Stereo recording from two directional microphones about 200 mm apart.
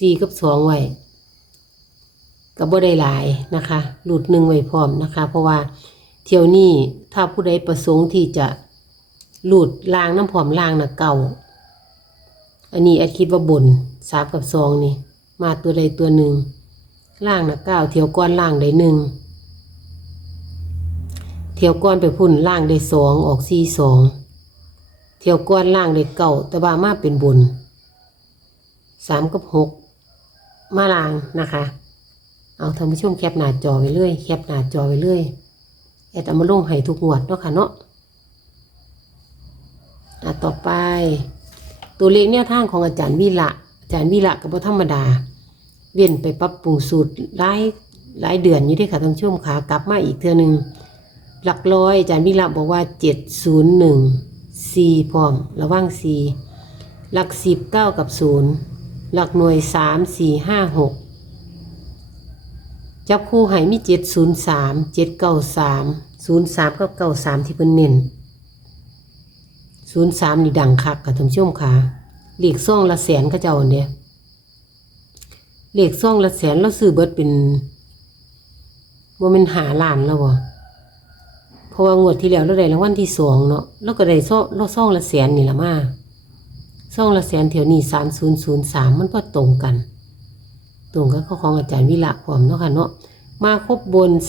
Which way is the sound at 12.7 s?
25° right (ahead or behind).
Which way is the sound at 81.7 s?
25° right (ahead or behind).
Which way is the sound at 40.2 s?
20° right (ahead or behind).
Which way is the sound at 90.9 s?
30° right (ahead or behind).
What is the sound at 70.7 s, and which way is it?
Speech, 30° right (ahead or behind).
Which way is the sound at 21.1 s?
25° right (ahead or behind).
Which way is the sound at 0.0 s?
30° right (ahead or behind).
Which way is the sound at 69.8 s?
30° right (ahead or behind).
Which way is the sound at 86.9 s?
25° right (ahead or behind).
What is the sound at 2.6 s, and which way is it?
A woman's voice, 25° right (ahead or behind).